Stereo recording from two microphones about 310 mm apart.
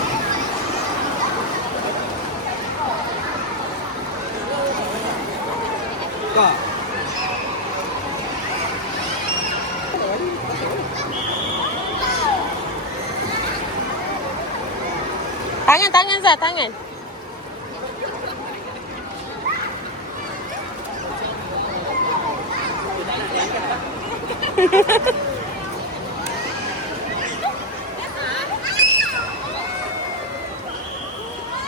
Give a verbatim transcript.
ก็tangan tangan Zah tangan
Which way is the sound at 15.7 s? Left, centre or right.
Centre.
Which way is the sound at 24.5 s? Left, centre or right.
Centre.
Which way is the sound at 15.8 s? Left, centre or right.
Centre.